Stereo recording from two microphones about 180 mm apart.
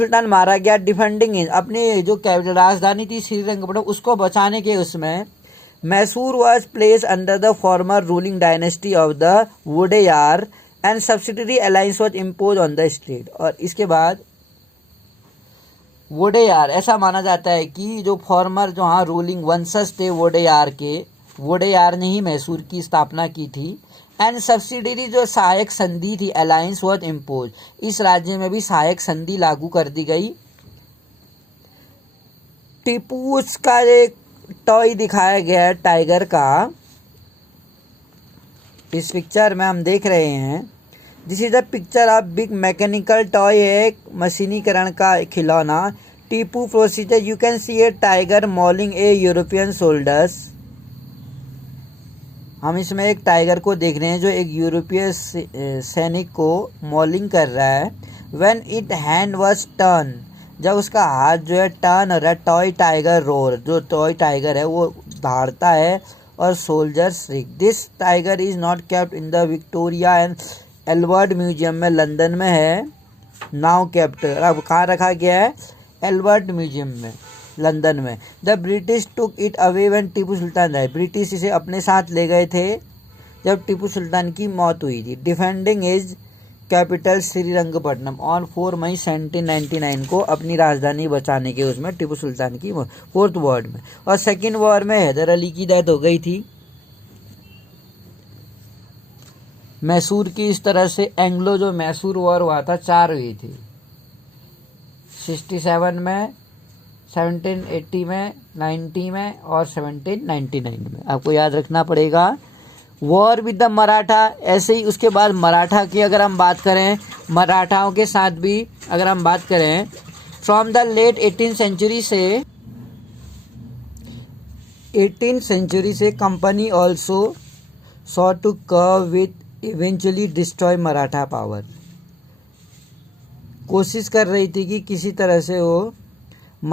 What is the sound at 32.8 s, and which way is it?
Speech, 15° left (ahead or behind).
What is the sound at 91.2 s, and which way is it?
A man's voice, 15° left (ahead or behind).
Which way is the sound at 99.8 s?
20° left (ahead or behind).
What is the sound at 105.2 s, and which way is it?
A woman's voice, 25° left (ahead or behind).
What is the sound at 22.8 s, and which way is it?
A woman's voice, 20° left (ahead or behind).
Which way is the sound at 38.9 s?
15° left (ahead or behind).